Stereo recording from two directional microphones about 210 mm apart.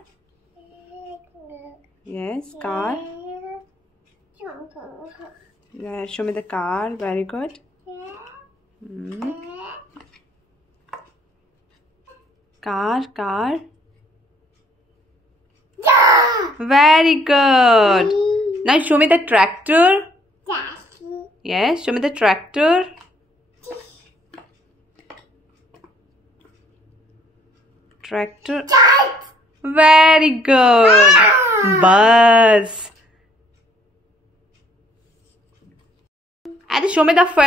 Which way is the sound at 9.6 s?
Centre (ahead or behind).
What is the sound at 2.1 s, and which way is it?
Speech, 5° left (ahead or behind).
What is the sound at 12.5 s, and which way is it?
Speech, centre (ahead or behind).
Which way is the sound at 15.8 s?
15° right (ahead or behind).